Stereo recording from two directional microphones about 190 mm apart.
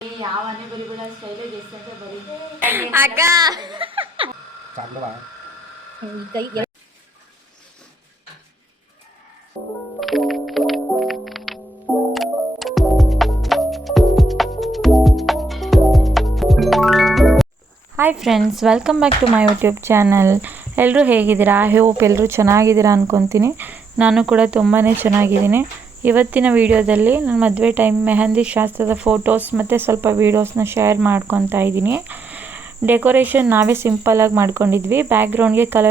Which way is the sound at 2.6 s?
10° right (ahead or behind).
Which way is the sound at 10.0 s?
Centre (ahead or behind).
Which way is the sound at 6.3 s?
20° right (ahead or behind).